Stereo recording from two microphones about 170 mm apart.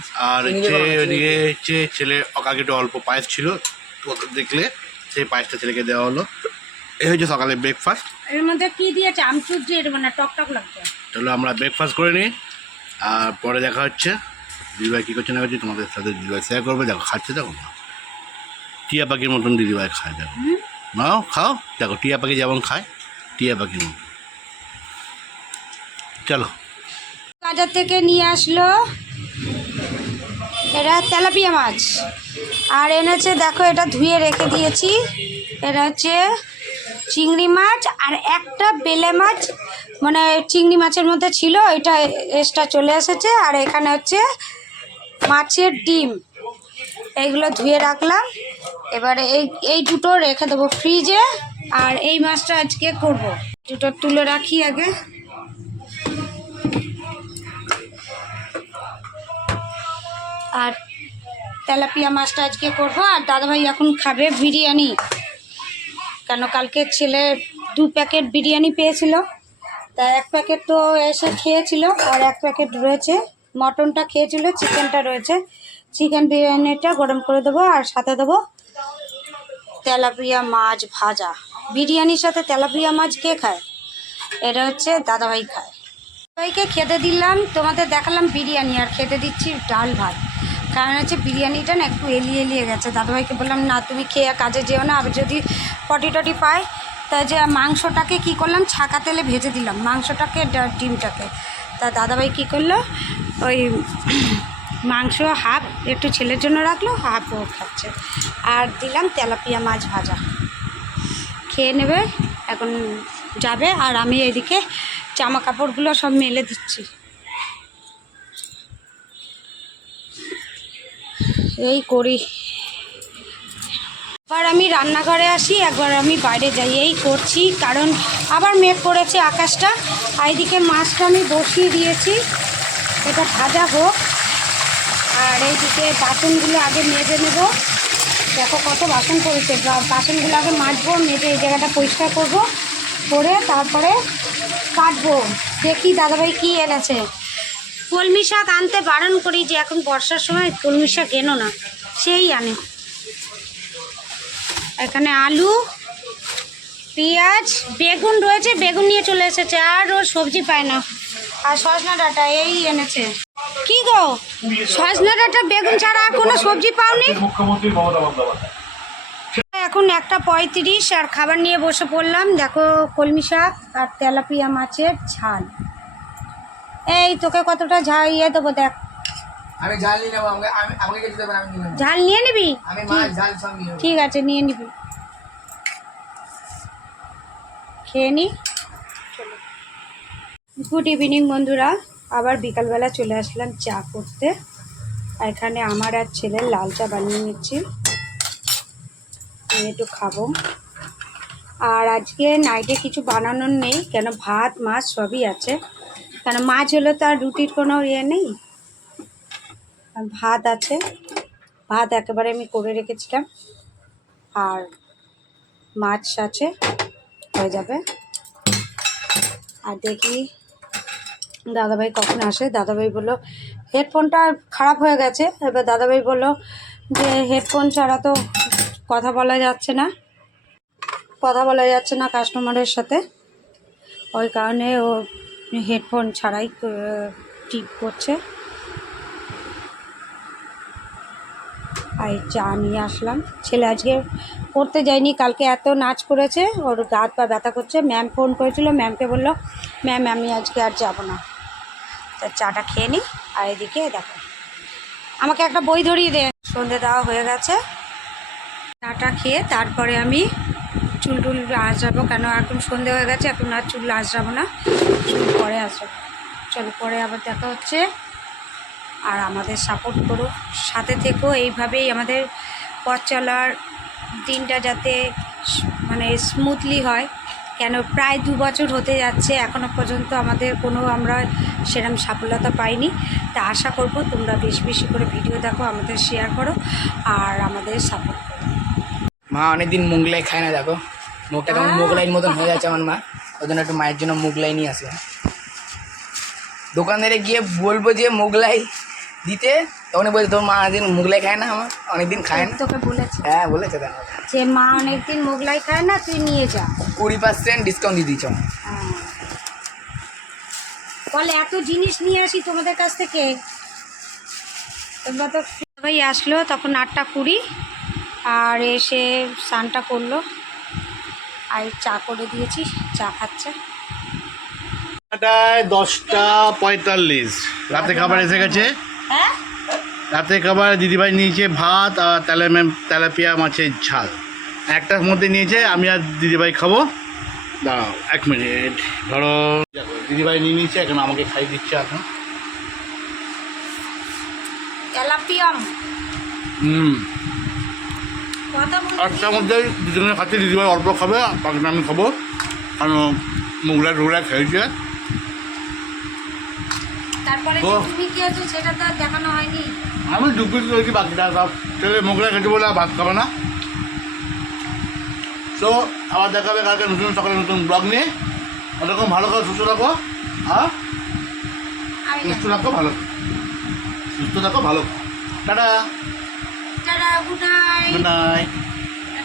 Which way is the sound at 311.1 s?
30° right (ahead or behind).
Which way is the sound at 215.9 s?
Centre (ahead or behind).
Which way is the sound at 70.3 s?
25° right (ahead or behind).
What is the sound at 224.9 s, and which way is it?
Speech, centre (ahead or behind).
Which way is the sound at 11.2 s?
5° right (ahead or behind).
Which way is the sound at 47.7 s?
Centre (ahead or behind).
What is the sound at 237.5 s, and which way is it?
Speech, centre (ahead or behind).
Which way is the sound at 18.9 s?
Centre (ahead or behind).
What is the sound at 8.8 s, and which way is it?
Speech, 90° left.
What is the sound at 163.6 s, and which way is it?
A woman's voice, 20° left (ahead or behind).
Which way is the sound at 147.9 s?
Centre (ahead or behind).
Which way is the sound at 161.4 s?
10° right (ahead or behind).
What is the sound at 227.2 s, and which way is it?
Speech, centre (ahead or behind).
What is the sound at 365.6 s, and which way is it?
A man's voice, 15° right (ahead or behind).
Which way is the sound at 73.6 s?
25° right (ahead or behind).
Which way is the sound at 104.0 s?
Centre (ahead or behind).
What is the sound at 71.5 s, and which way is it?
Speech, 30° right (ahead or behind).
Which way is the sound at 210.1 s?
Centre (ahead or behind).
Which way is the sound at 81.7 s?
Centre (ahead or behind).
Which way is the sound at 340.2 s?
25° right (ahead or behind).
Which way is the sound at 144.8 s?
15° right (ahead or behind).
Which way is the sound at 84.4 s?
Centre (ahead or behind).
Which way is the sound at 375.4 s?
20° right (ahead or behind).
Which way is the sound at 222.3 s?
Centre (ahead or behind).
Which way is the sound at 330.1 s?
Centre (ahead or behind).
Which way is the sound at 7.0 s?
Centre (ahead or behind).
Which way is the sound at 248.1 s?
15° right (ahead or behind).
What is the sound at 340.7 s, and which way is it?
Speech, 10° right (ahead or behind).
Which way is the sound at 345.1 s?
30° left (ahead or behind).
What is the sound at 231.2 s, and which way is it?
Speech, 5° right (ahead or behind).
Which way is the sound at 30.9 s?
Centre (ahead or behind).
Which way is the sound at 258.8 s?
5° right (ahead or behind).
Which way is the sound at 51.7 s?
10° right (ahead or behind).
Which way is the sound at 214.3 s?
5° left (ahead or behind).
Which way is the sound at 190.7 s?
10° right (ahead or behind).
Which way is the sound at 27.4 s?
5° right (ahead or behind).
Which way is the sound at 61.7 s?
10° right (ahead or behind).